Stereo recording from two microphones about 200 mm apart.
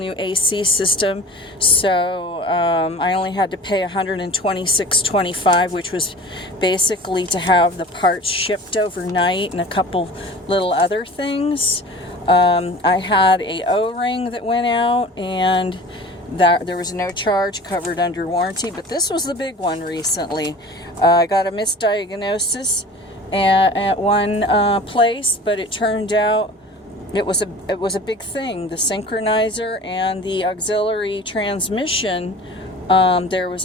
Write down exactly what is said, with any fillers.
new A C system, so um, I only had to pay one hundred twenty-six twenty-five, which was basically to have the parts shipped overnight and a couple little other things. Um, I had a O-ring that went out, and that there was no charge, covered under warranty, but this was the big one recently. Uh, I got a misdiagnosis at, at one uh, place, but it turned out It was a it was a big thing. The synchronizer and the auxiliary transmission, um, there was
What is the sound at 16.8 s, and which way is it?
Speech, 20° left (ahead or behind).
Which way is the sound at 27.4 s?
25° left (ahead or behind).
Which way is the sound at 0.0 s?
25° left (ahead or behind).